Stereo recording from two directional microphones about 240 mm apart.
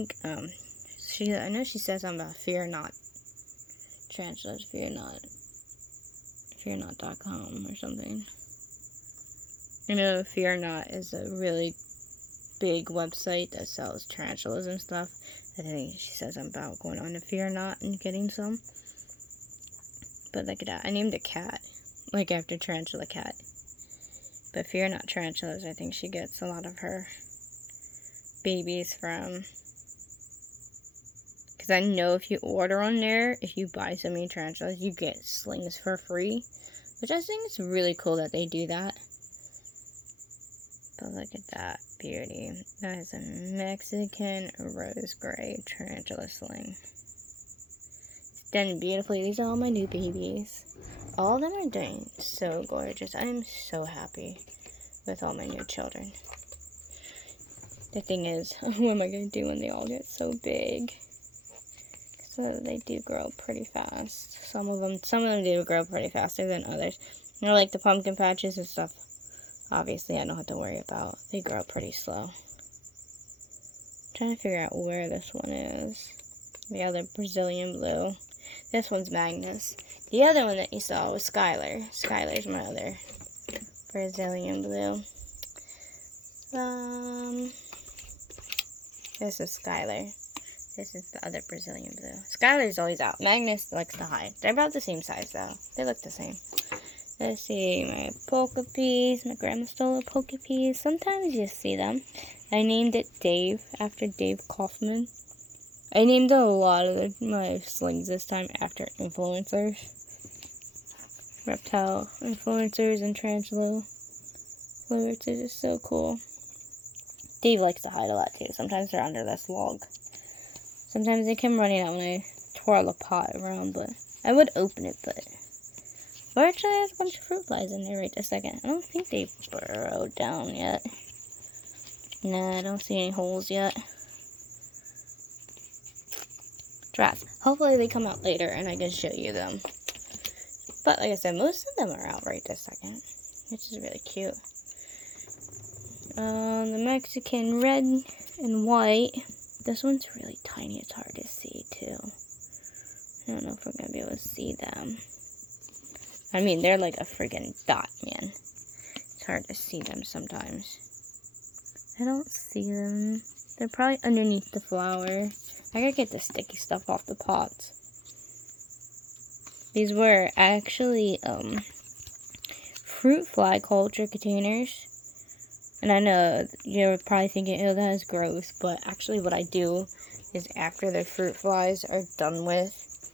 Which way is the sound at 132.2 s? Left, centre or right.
Right.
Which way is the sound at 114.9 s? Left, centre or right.
Right.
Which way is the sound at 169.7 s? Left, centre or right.
Right.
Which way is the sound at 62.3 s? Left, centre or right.
Right.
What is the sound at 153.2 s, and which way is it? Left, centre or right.
Speech, right.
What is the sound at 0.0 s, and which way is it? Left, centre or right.
Speech, centre.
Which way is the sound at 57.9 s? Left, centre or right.
Right.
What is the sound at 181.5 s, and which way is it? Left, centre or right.
Speech, right.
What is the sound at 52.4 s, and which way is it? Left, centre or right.
Speech, right.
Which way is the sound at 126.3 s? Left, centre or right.
Right.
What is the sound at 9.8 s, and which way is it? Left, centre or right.
Speech, centre.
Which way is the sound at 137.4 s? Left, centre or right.
Right.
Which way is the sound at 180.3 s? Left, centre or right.
Right.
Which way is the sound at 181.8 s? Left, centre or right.
Centre.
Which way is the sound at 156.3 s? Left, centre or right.
Right.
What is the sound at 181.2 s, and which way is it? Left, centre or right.
Speech, right.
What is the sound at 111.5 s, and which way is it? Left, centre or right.
Speech, right.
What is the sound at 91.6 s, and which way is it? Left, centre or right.
Speech, centre.